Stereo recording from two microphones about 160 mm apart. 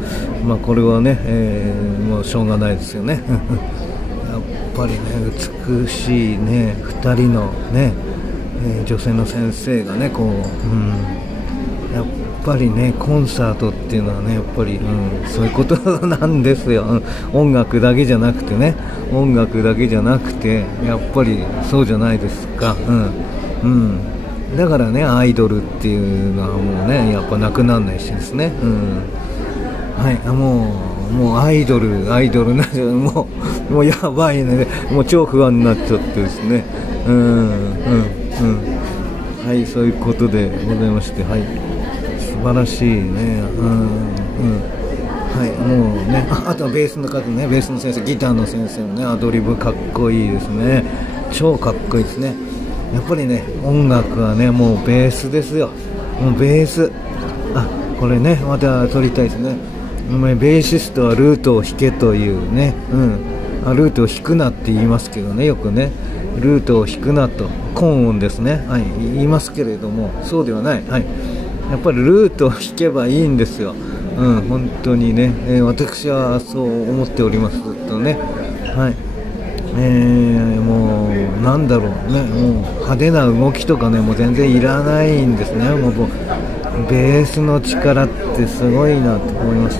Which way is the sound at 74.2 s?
Centre (ahead or behind).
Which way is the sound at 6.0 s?
10° left (ahead or behind).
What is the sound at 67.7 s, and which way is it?
Speech, 5° left (ahead or behind).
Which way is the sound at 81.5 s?
20° left (ahead or behind).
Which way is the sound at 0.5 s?
10° left (ahead or behind).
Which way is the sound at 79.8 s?
15° left (ahead or behind).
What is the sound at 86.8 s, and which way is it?
Speech, 10° left (ahead or behind).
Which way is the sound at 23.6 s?
15° left (ahead or behind).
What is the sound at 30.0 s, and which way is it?
Speech, 15° left (ahead or behind).